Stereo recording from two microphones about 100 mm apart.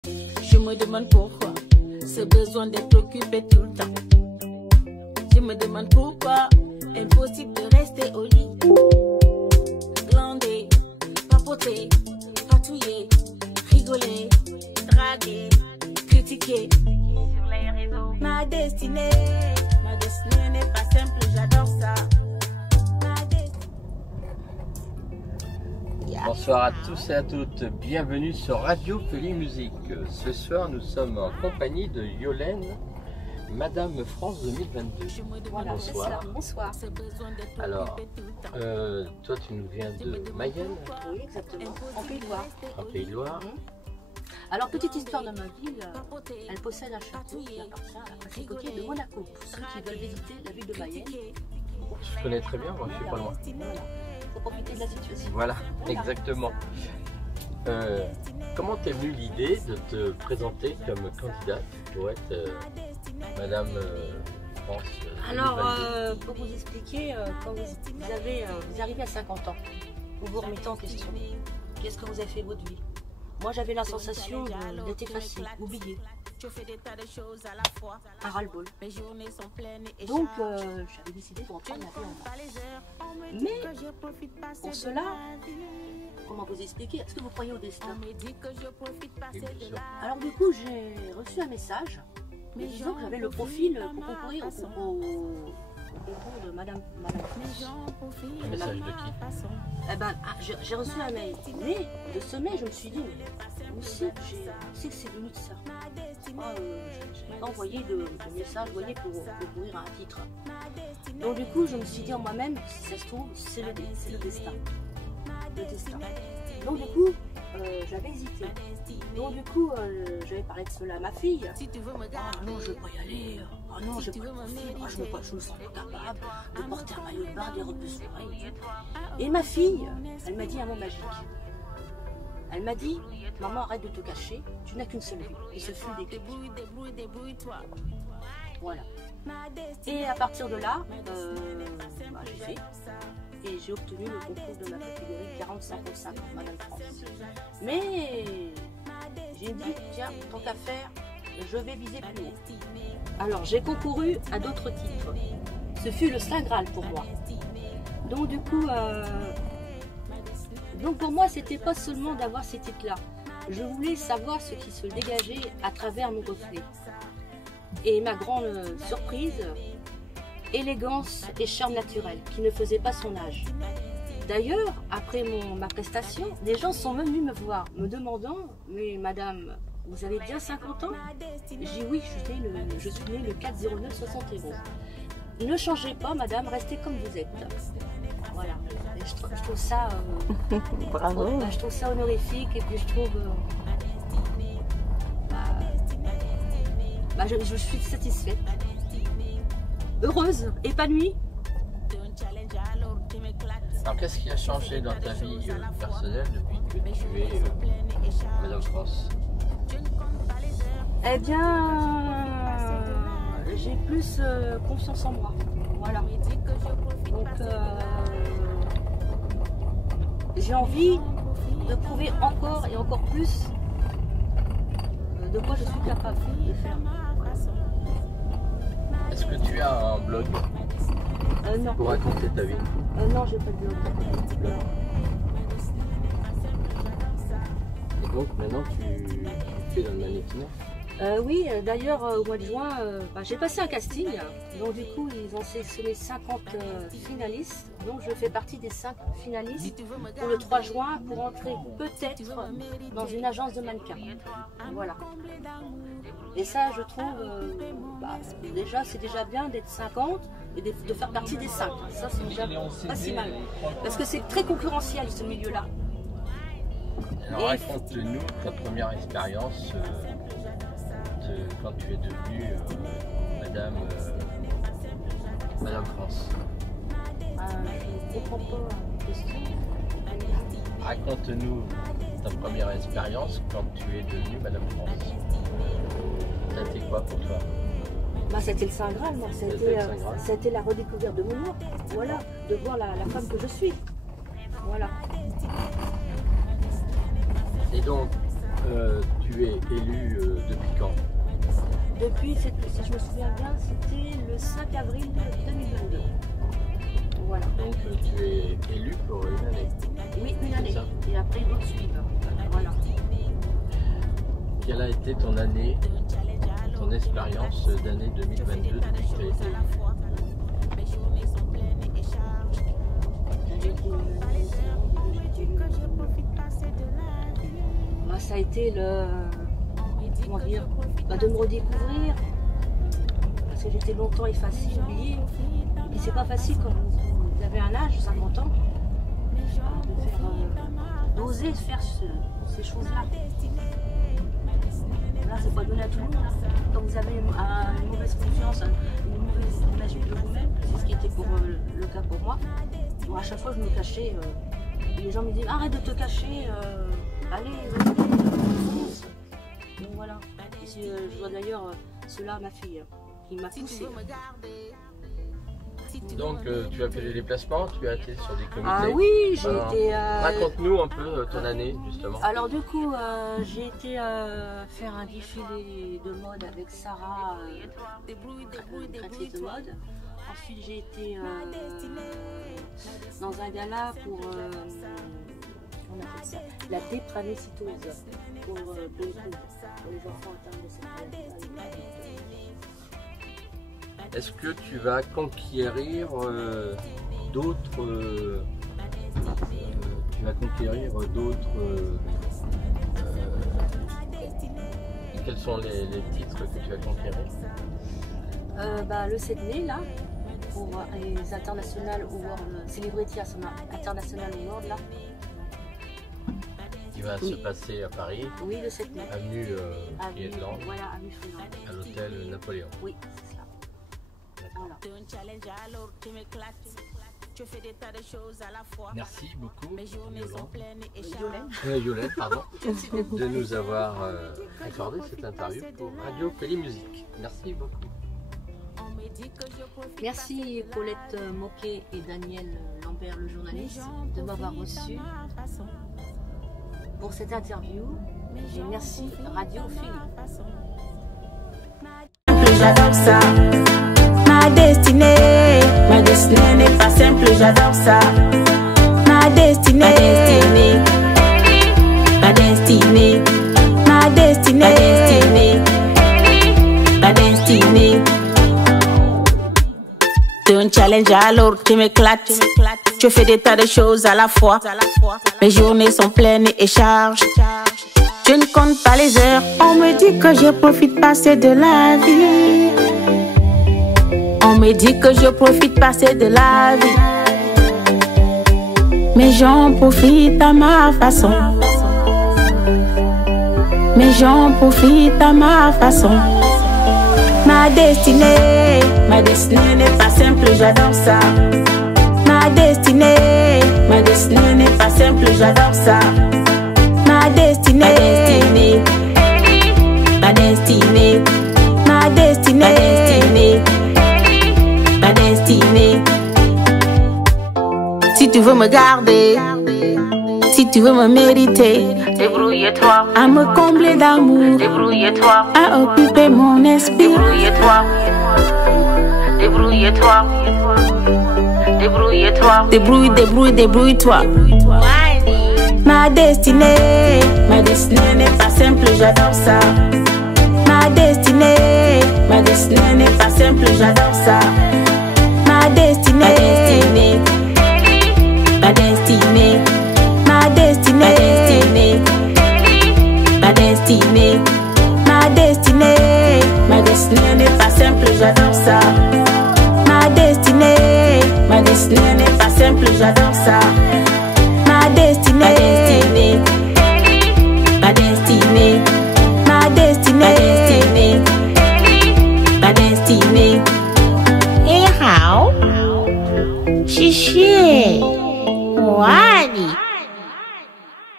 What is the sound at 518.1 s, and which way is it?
Music, centre (ahead or behind).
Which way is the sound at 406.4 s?
Centre (ahead or behind).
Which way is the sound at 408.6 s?
Centre (ahead or behind).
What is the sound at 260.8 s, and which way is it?
Speech, 5° left (ahead or behind).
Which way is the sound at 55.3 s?
Centre (ahead or behind).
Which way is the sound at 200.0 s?
Centre (ahead or behind).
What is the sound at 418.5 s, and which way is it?
Music, centre (ahead or behind).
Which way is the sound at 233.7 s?
Centre (ahead or behind).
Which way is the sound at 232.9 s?
25° right (ahead or behind).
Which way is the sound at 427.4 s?
Centre (ahead or behind).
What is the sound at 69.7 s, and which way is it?
Speech, centre (ahead or behind).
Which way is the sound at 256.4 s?
Centre (ahead or behind).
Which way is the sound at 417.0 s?
10° right (ahead or behind).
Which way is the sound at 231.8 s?
20° right (ahead or behind).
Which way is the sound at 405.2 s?
10° right (ahead or behind).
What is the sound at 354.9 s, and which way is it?
Speech, centre (ahead or behind).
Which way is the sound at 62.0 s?
5° right (ahead or behind).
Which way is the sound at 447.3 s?
5° left (ahead or behind).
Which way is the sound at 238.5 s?
Centre (ahead or behind).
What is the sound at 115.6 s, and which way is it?
Speech, centre (ahead or behind).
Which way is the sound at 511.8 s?
Centre (ahead or behind).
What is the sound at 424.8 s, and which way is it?
Music, centre (ahead or behind).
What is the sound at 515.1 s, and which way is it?
Music, centre (ahead or behind).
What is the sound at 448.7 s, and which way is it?
A woman's voice, 5° left (ahead or behind).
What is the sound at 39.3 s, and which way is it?
Speech, centre (ahead or behind).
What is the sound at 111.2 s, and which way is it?
Speech, centre (ahead or behind).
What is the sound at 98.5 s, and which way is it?
Speech, 10° right (ahead or behind).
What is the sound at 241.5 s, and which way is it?
Speech, 5° right (ahead or behind).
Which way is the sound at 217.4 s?
Centre (ahead or behind).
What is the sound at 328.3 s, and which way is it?
Speech, centre (ahead or behind).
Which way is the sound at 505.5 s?
Centre (ahead or behind).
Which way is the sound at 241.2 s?
25° right (ahead or behind).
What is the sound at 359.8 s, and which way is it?
Music, 5° right (ahead or behind).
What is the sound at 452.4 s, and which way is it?
Music, centre (ahead or behind).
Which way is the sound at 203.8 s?
5° right (ahead or behind).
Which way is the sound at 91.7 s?
5° left (ahead or behind).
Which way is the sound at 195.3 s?
Centre (ahead or behind).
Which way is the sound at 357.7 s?
30° left (ahead or behind).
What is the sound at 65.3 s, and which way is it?
Speech, 5° right (ahead or behind).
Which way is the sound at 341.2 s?
Centre (ahead or behind).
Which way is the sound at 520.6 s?
Centre (ahead or behind).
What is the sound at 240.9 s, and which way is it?
Speech, 10° right (ahead or behind).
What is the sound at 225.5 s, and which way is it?
Speech, centre (ahead or behind).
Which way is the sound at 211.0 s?
20° left (ahead or behind).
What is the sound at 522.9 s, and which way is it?
Music, centre (ahead or behind).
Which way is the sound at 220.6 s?
Centre (ahead or behind).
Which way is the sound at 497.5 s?
Centre (ahead or behind).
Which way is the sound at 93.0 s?
15° left (ahead or behind).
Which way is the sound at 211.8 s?
25° left (ahead or behind).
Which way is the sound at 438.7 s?
Centre (ahead or behind).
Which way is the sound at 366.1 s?
Centre (ahead or behind).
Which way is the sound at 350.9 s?
Centre (ahead or behind).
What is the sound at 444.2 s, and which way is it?
A woman's voice, centre (ahead or behind).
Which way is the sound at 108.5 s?
Centre (ahead or behind).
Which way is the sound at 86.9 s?
Centre (ahead or behind).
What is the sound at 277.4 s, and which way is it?
Speech, centre (ahead or behind).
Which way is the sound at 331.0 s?
5° left (ahead or behind).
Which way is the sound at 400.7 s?
Centre (ahead or behind).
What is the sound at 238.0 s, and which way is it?
Music, 25° right (ahead or behind).